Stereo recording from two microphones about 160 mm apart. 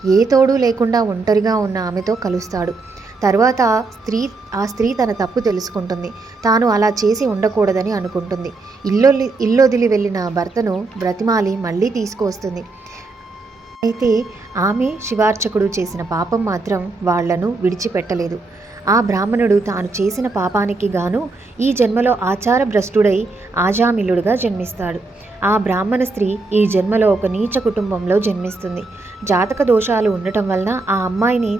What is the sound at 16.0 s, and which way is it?
A woman's voice, 20° right (ahead or behind).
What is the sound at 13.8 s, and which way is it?
A woman's voice, 20° right (ahead or behind).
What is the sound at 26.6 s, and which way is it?
A woman's voice, 15° right (ahead or behind).